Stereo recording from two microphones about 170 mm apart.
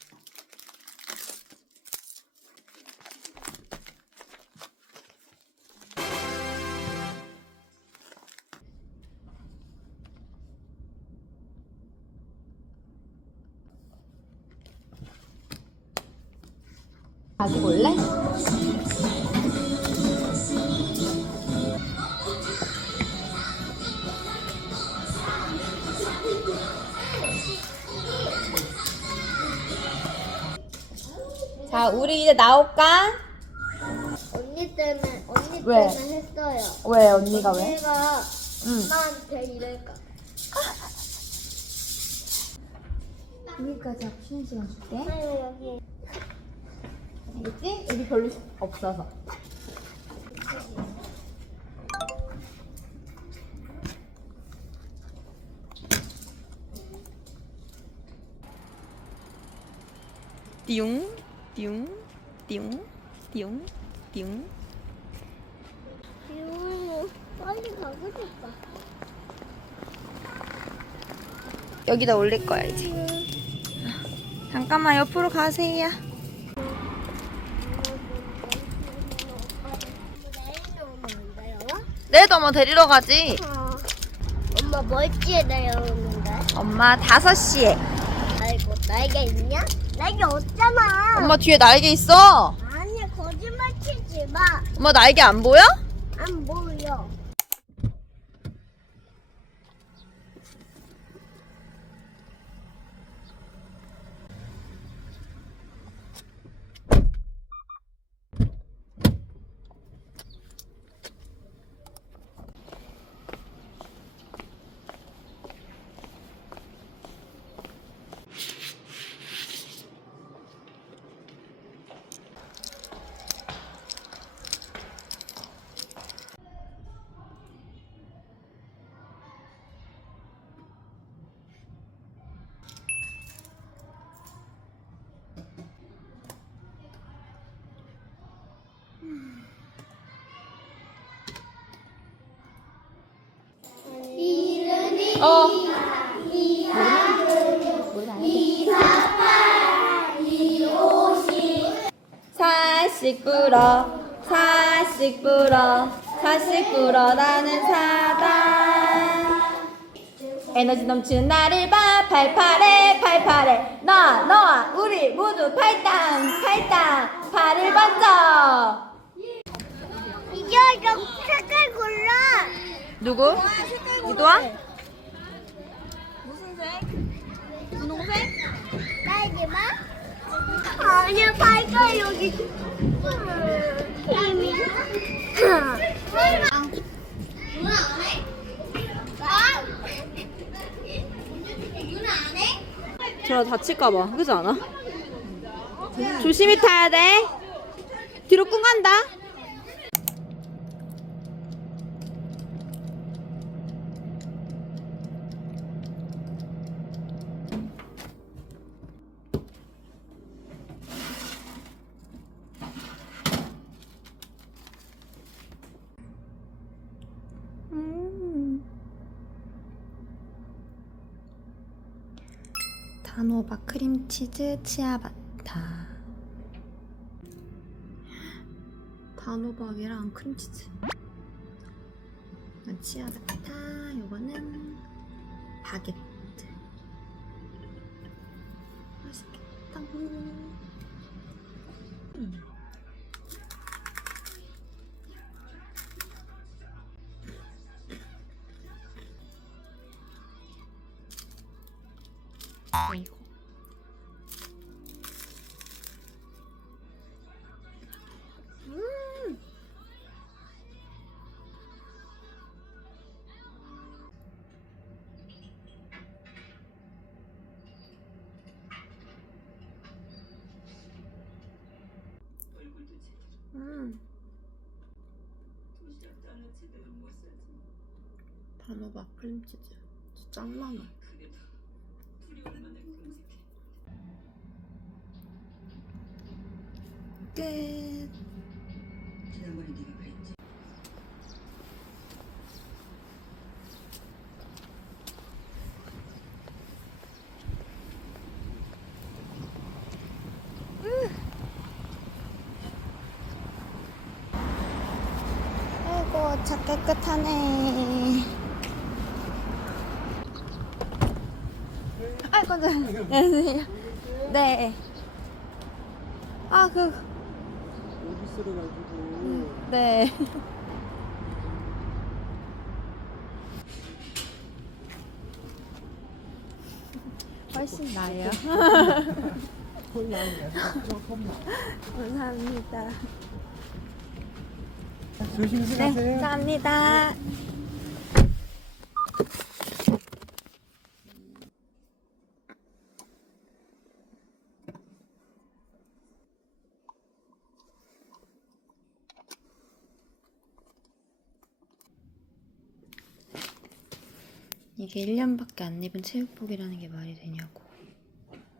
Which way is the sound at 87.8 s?
25° right (ahead or behind).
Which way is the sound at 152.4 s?
Centre (ahead or behind).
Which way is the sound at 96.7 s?
5° right (ahead or behind).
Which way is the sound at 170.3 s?
5° right (ahead or behind).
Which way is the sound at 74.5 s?
10° right (ahead or behind).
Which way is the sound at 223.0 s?
Centre (ahead or behind).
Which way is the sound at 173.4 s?
45° left (ahead or behind).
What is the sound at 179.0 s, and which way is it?
Children playing, 20° right (ahead or behind).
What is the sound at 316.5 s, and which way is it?
A woman's voice, 40° left (ahead or behind).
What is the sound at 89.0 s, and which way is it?
Speech, 15° right (ahead or behind).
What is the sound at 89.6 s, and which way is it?
Speech, 5° left (ahead or behind).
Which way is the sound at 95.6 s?
5° right (ahead or behind).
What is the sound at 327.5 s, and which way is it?
A woman's voice, 40° left (ahead or behind).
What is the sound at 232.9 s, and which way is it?
Dishes, 5° right (ahead or behind).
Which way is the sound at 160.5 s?
5° right (ahead or behind).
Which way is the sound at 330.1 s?
30° left (ahead or behind).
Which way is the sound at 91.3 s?
10° right (ahead or behind).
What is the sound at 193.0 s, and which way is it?
A woman's voice, 15° left (ahead or behind).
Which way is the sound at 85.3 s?
30° right (ahead or behind).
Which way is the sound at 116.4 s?
20° left (ahead or behind).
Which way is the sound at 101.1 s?
15° right (ahead or behind).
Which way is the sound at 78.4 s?
5° right (ahead or behind).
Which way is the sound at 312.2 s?
35° left (ahead or behind).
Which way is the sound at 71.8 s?
25° right (ahead or behind).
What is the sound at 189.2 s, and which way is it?
Children playing, 5° right (ahead or behind).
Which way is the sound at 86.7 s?
10° right (ahead or behind).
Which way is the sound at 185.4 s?
Centre (ahead or behind).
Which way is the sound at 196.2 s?
10° left (ahead or behind).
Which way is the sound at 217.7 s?
Centre (ahead or behind).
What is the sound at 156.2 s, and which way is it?
Speech, 5° right (ahead or behind).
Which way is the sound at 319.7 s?
40° left (ahead or behind).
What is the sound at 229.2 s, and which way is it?
A woman's voice, centre (ahead or behind).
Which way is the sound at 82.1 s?
5° right (ahead or behind).